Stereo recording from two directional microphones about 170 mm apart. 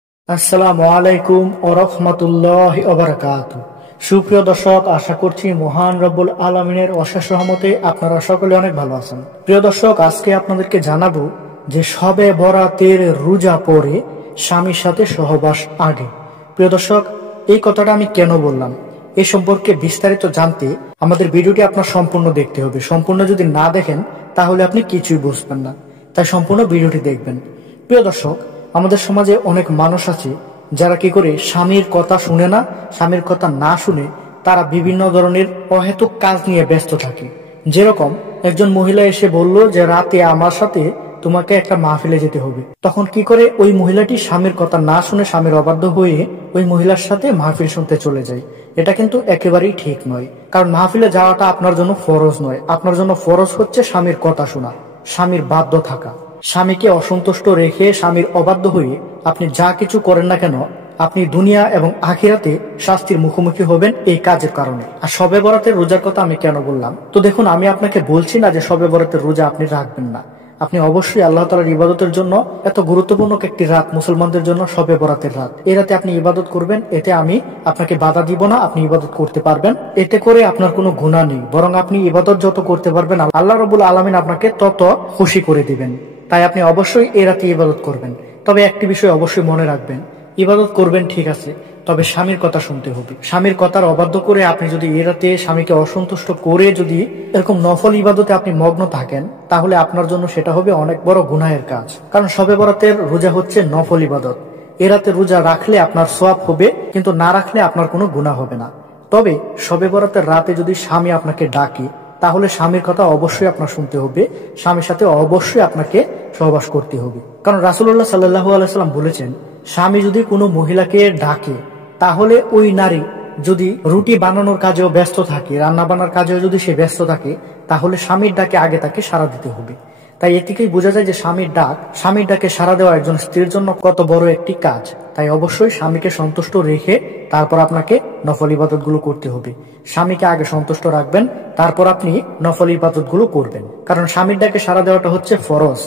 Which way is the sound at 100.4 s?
15° left (ahead or behind).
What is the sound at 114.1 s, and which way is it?
A man's voice, 25° left (ahead or behind).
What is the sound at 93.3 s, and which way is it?
A man's voice, 20° left (ahead or behind).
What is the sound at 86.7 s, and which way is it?
A man's voice, 20° left (ahead or behind).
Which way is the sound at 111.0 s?
10° left (ahead or behind).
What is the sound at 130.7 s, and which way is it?
Speech, 20° left (ahead or behind).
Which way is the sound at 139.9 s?
15° left (ahead or behind).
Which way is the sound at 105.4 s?
20° left (ahead or behind).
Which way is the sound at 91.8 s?
35° left (ahead or behind).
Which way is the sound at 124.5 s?
25° left (ahead or behind).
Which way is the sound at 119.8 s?
20° left (ahead or behind).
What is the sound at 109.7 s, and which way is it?
A man's voice, 15° left (ahead or behind).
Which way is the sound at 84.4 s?
20° left (ahead or behind).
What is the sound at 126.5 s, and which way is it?
Speech, 20° left (ahead or behind).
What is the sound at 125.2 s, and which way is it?
Speech, 25° left (ahead or behind).